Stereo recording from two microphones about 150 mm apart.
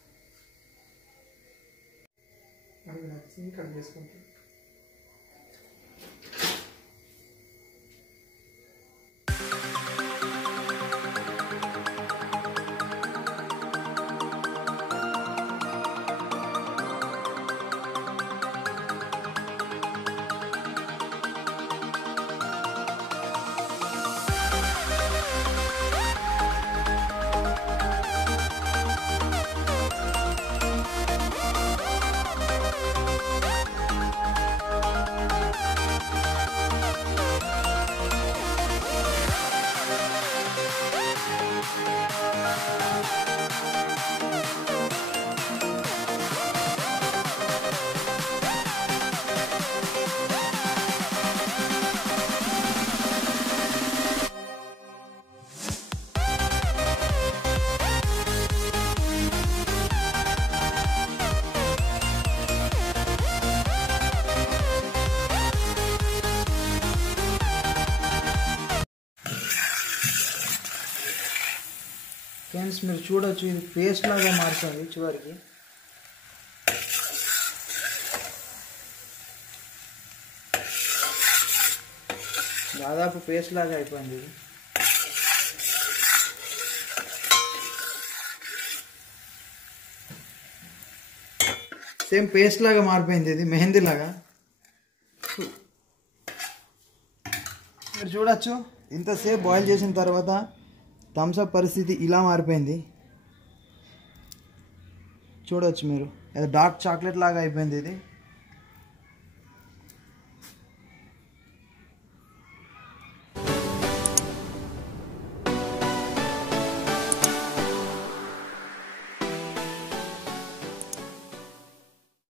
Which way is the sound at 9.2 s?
Centre (ahead or behind).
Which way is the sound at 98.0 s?
25° right (ahead or behind).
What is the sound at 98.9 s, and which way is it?
Speech, 45° right (ahead or behind).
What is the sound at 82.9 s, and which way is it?
Speech, 35° left (ahead or behind).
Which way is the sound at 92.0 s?
60° left (ahead or behind).